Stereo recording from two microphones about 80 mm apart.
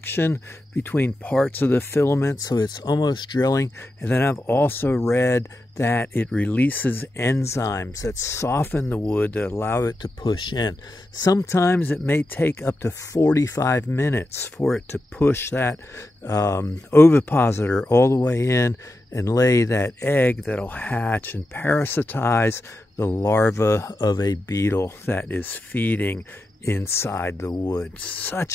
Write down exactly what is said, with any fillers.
between parts of the filament, so it's almost drilling. And then I've also read that it releases enzymes that soften the wood that allow it to push in. Sometimes it may take up to forty-five minutes for it to push that um, ovipositor all the way in and lay that egg that'll hatch and parasitize the larva of a beetle that is feeding inside the wood. Such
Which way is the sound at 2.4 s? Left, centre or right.
Left.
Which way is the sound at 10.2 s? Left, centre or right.
Left.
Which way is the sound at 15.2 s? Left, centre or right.
Left.